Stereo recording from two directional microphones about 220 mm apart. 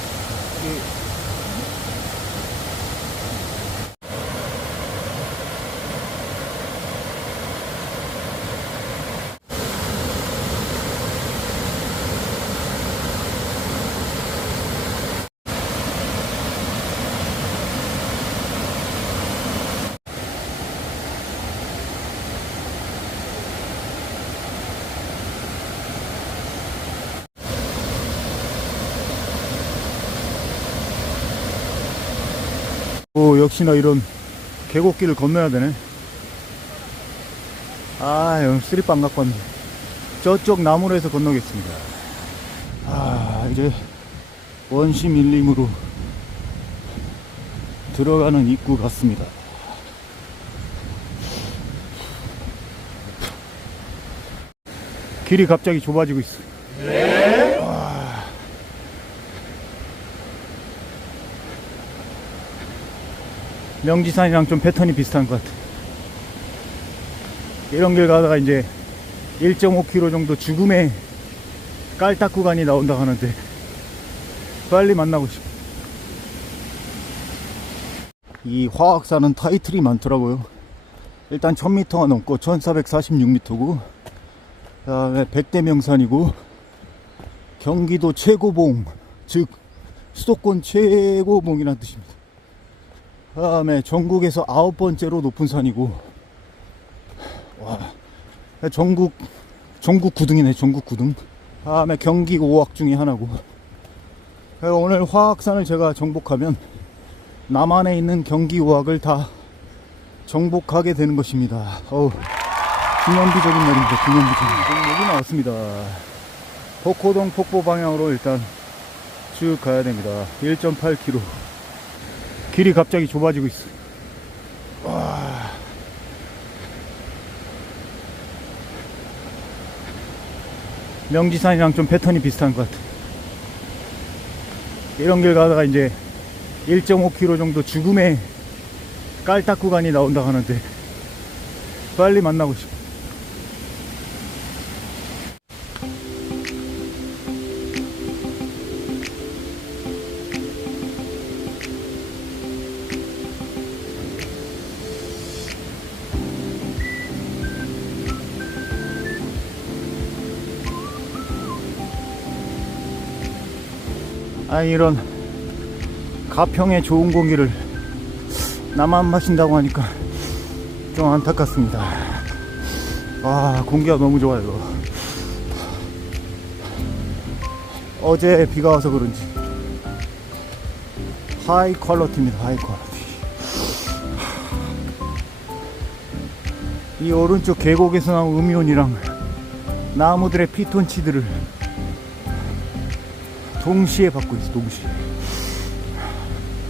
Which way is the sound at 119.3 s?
5° left (ahead or behind).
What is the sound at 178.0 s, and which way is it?
Speech, 15° right (ahead or behind).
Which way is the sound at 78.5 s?
20° left (ahead or behind).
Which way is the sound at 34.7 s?
Centre (ahead or behind).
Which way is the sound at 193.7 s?
10° right (ahead or behind).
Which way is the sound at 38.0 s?
5° left (ahead or behind).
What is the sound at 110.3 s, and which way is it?
Speech, 20° left (ahead or behind).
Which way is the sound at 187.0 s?
10° right (ahead or behind).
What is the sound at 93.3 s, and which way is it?
Speech, 25° left (ahead or behind).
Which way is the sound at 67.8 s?
10° left (ahead or behind).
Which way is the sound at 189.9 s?
10° right (ahead or behind).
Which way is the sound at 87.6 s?
20° left (ahead or behind).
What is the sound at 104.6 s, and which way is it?
Speech, 20° left (ahead or behind).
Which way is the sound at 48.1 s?
25° left (ahead or behind).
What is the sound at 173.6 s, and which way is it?
Speech, centre (ahead or behind).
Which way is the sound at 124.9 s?
Centre (ahead or behind).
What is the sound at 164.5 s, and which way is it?
Speech, 5° right (ahead or behind).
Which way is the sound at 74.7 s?
5° left (ahead or behind).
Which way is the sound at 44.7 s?
25° left (ahead or behind).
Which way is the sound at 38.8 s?
15° left (ahead or behind).